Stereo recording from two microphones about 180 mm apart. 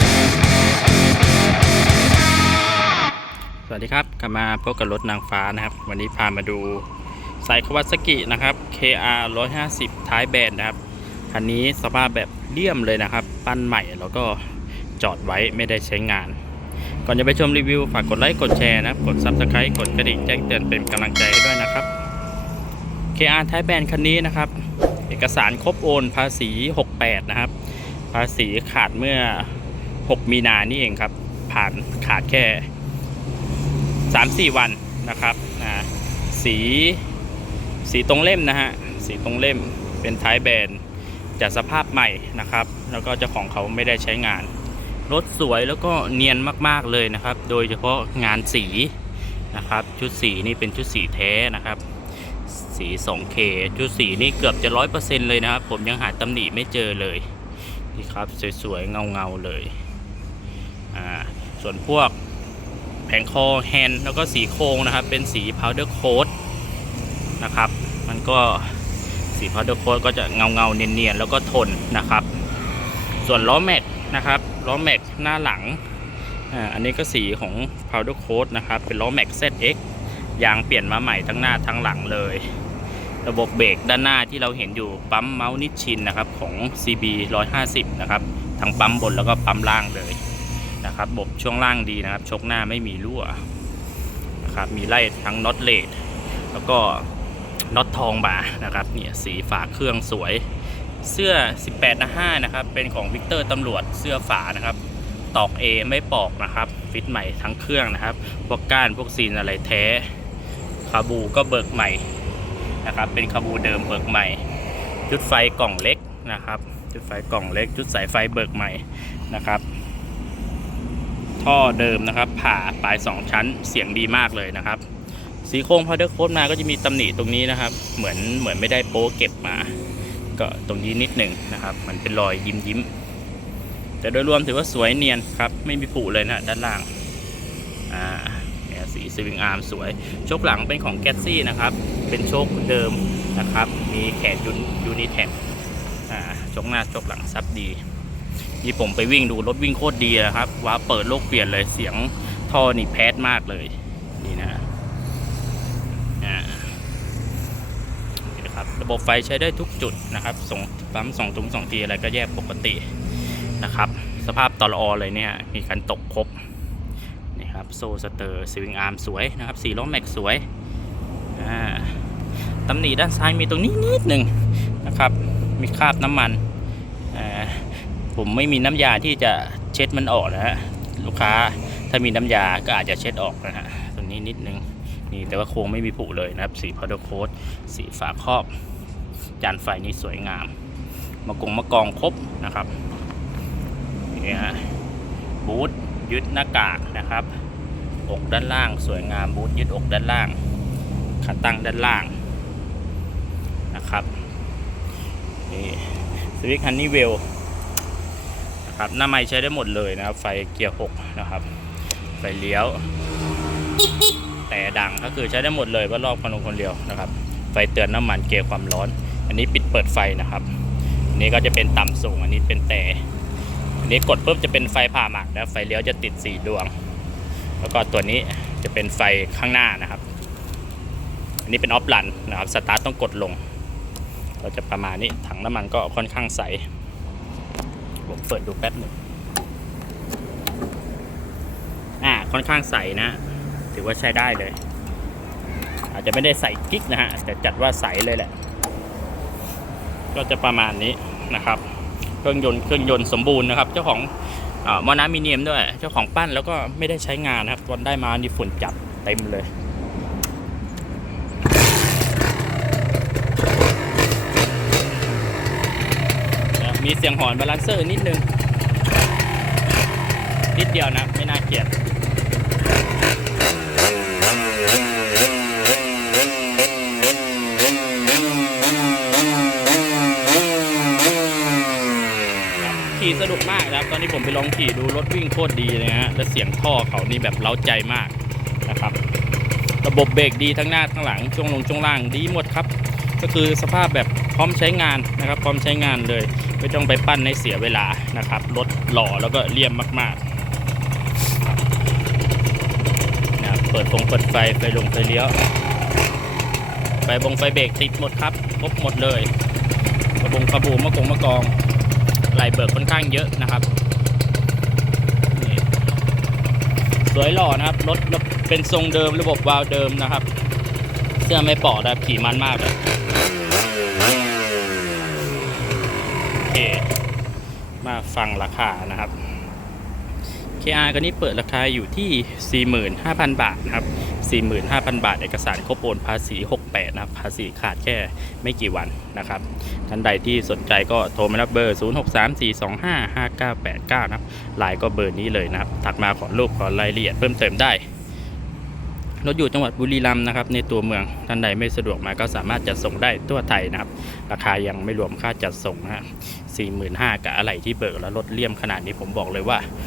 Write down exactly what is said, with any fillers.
สวัสดีครับกลับมาพบกับรถนางฟ้านะครับวันนี้พามาดูสาย Kawasaki นะครับ เค อาร์ หนึ่งห้าศูนย์ท้ายแบนนะครับคันนี้สภาพแบบเลี่ยมเลยนะครับปั้นใหม่แล้วก็จอดไว้ไม่ได้ใช้งานก่อนจะไปชมรีวิวฝากกดไลค์กดแชร์นะครับกด ซับสไครบ์ กดกระดิ่งแจ้งเตือนเป็นกำลังใจให้ด้วยนะครับ เค อาร์ ท้ายแบนคันนี้นะครับเอกสารครบโอนภาษีหกแปดนะครับภาษีขาดเมื่อหกมีนานี่เองครับผ่านขาดแค่ สามสี่ วันนะครับสีสีตรงเล่มนะฮะสีตรงเล่มเป็นท้ายแบนจัดสภาพใหม่นะครับแล้วก็เจ้าของเขาไม่ได้ใช้งานรถสวยแล้วก็เนียนมากๆเลยนะครับโดยเฉพาะงานสีนะครับชุดสีนี่เป็นชุดสีแท้นะครับสี สองเค ชุดสีนี่เกือบจะ ร้อยเปอร์เซ็นต์ เลยนะครับผมยังหาตำหนิไม่เจอเลยนี่ครับสวยๆเงาๆเลยอ่าส่วนพวกแผงคอแฮนด์แล้วก็สีโครงนะครับเป็นสี powder coat นะครับมันก็สี powder coat ก็จะเงาเงาเนียนๆแล้วก็ทนนะครับส่วนล้อแม็กนะครับล้อแม็กหน้าหลังอ่าอันนี้ก็สีของ powder coat นะครับเป็นล้อแม็ก แซด เอ็กซ์ ยางเปลี่ยนมาใหม่ทั้งหน้าทั้งหลังเลยระบบเบรกด้านหน้าที่เราเห็นอยู่ปั๊มเมาส์นิชชินนะครับของ ซี บี หนึ่งห้าศูนย์นะครับทั้งปั๊มบนแล้วก็ปั๊มล่างเลยนะครับบบช่วงล่างดีนะครับชกหน้าไม่มีรั่วนะครับมีไล่ทั้งน็อตเลดแล้วก็น็อตทองบานะครับเนี่ยสีฝาเครื่องสวยเสื้อสิบแปดนะห้านะครับเป็นของวิกเตอร์ตำรวจเสื้อฝานะครับตอก A ไม่ปอกนะครับฟิตใหม่ทั้งเครื่องนะครับพวกก้านพวกซีนอะไรแท้คาบูก็เบิกใหม่นะครับเป็นคาบูเดิมเบิกใหม่จุดไฟกล่องเล็กนะครับจุดไฟกล่องเล็กจุดสายไฟเบิกใหม่นะครับท่อเดิมนะครับผ่าปลายสองชั้นเสียงดีมากเลยนะครับสีโครง powder coat มาก็จะมีตำหนิตรงนี้นะครับเหมือนเหมือนไม่ได้โป๊เก็บมาก็ตรงนี้นิดหนึ่งนะครับมันเป็นรอยยิ้มยิ้มแต่โดยรวมถือว่าสวยเนียนครับไม่มีผุเลยนะด้านล่างอ่าเนี่ยสีสวิงอาร์มสวยโชคหลังเป็นของแกสซี่นะครับเป็นโชคเดิมนะครับมีแขนยูนิแท็กอ่าโชคหน้าโชคหลังซับดีที่ผมไปวิ่งดูรถวิ่งโคตรดีนะครับว่าเปิดโลกเปลี่ยนเลยเสียงท่อนี่แพดมากเลยนี่นะอ่านี่นะครับระบบไฟใช้ได้ทุกจุดนะครับส่งปั๊มสองถุงสองทีอะไรก็แยกปกตินะครับสภาพตลอเลยเนี่ยมีการตกครบนี่ครับโซ่สเตอร์สวิงอาร์มสวยนะครับสีล้อแม็กสวยอ่าตำหนิด้านซ้ายมีตรงนี้นิดหนึ่งนะครับมีคราบน้ำมันอ่าผมไม่มีน้ำยาที่จะเช็ดมันออกนะฮะลูกค้าถ้ามีน้ำยาก็อาจจะเช็ดออกนะฮะตรงนี้นิดนึงนี่แต่ว่าโครงไม่มีผุเลยนะครับสี powder coat สีฝาครอบจานไฟนี่สวยงาม มากงมากองครบนะครับนี่ฮะบูทยึดหน้ากากนะครับอกด้านล่างสวยงามบูทยึดอกด้านล่างขาตั้งด้านล่างนะครับนี่สวิตช์ฮันนี่เวลนะครับหน้าไม้ใช้ได้หมดเลยนะครับไฟเกียร์หกนะครับไฟเลี้ยวแต่ดังก็คือใช้ได้หมดเลยว่ารอบคนลงคนเดียวนะครับไฟเตือนน้ำมันเกียร์ความร้อนอันนี้ปิดเปิดไฟนะครับอันนี้ก็จะเป็นต่ำสูงอันนี้เป็นแต่อันนี้กดปุ๊บจะเป็นไฟผ่าหมากนะไฟเลี้ยวจะติดสี่ดวงแล้วก็ตัวนี้จะเป็นไฟข้างหน้านะครับอันนี้เป็นออฟรันนะครับสตาร์ทต้องกดลงก็จะประมาณนี้ถังน้ำมันก็ค่อนข้างใสผมเปิดดูแป๊บหนึ่งอ่าค่อนข้างใสนะถือว่าใช้ได้เลยอาจจะไม่ได้ใส่กิ๊กนะฮะแต่จัดว่าใสเลยแหละก็จะประมาณนี้นะครับเครื่องยนต์เครื่องยนต์สมบูรณ์นะครับเจ้าของมอน้ำมีเนียมด้วยเจ้าของปั้นแล้วก็ไม่ได้ใช้งานนะครับตอนได้มานี่ฝุ่นจับเต็มเลยมีเสียงหอนบาลานเซอร์นิดนึงนิดเดียวนะไม่น่าเกลียดขี่สนุกมากนะครับตอนนี้ผมไปลองขี่ดูรถวิ่งโคตรดีเลยฮะและเสียงท่อเขานี่แบบเร้าใจมากนะครับระบบเบรกดีทั้งหน้าทั้งหลังช่วงลงช่วงล่างดีหมดครับก็คือสภาพแบบพร้อมใช้งานนะครับพร้อมใช้งานเลยไม่ต้องไปปั้นให้เสียเวลานะครับรถหล่อแล้วก็เลี่ยมมากๆนะเปิดฟงเปิดไฟไฟลงไฟเลี้ยวไฟบงไฟเบรกติดหมดครับครบหมดเลยกระบงกระบูมะกงมะกองไหลเบิกค่อนข้างเยอะนะครับนี่สวยหล่อนะครับรถเป็นทรงเดิมระบบวาล์วเดิมนะครับเสื้อไม่ปอดแบบขี่มันมากเลยโอเคมาฟังราคานะครับ เค อาร์ กันนี้เปิดราคาอยู่ที่ สี่หมื่นห้าพัน บาทนะครับ สี่หมื่นห้าพัน บาทเอกสารครบโอนภาษีหกสิบแปดนะครับภาษีขาดแค่ไม่กี่วันนะครับท่านใดที่สนใจก็โทรมารับเบอร์ศูนย์ หก สาม สี่ สอง ห้า ห้า เก้า แปด เก้านะครับไลน์ก็เบอร์นี้เลยนะครับถักมาขอรูปขอรายละเอียดเพิ่มเติมได้รถอยู่จังหวัดบุรีรัมย์นะครับในตัวเมืองท่านใดไม่สะดวกมาก็สามารถจัดส่งได้ทั่วไทยนะครับราคายังไม่รวมค่าจัดส่งนะฮะ สี่หมื่นห้าพัน กับอะไรที่เบิกแล้วรถเลี่ยมขนาดนี้ผมบอกเลยว่า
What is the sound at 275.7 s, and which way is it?
Chainsaw, 10° left (ahead or behind).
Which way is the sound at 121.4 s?
Centre (ahead or behind).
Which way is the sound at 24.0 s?
5° left (ahead or behind).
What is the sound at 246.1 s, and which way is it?
Speech, 10° right (ahead or behind).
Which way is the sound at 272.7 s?
5° left (ahead or behind).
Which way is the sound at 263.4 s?
5° left (ahead or behind).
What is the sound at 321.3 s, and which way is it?
Speech, 5° right (ahead or behind).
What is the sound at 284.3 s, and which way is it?
Speech, 5° left (ahead or behind).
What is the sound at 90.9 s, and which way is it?
Speech, centre (ahead or behind).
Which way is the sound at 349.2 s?
Centre (ahead or behind).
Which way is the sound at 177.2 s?
Centre (ahead or behind).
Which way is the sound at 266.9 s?
Centre (ahead or behind).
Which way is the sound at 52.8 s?
Centre (ahead or behind).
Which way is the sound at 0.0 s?
Centre (ahead or behind).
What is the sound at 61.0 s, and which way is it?
Frog, centre (ahead or behind).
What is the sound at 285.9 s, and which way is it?
Speech, 5° left (ahead or behind).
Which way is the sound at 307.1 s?
Centre (ahead or behind).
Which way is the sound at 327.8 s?
Centre (ahead or behind).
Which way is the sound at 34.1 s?
5° left (ahead or behind).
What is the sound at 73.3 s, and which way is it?
Speech, 5° left (ahead or behind).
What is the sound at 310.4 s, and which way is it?
Speech, 5° left (ahead or behind).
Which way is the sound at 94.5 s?
5° left (ahead or behind).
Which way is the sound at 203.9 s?
Centre (ahead or behind).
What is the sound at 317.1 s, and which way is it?
Speech, 5° right (ahead or behind).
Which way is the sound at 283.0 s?
5° left (ahead or behind).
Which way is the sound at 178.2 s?
5° left (ahead or behind).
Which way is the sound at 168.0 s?
5° left (ahead or behind).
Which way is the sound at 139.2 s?
5° left (ahead or behind).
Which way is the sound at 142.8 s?
35° left (ahead or behind).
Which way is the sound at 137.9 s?
Centre (ahead or behind).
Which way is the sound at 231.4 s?
Centre (ahead or behind).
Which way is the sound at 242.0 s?
5° right (ahead or behind).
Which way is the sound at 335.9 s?
5° left (ahead or behind).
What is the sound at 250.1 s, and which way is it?
Speech, 5° right (ahead or behind).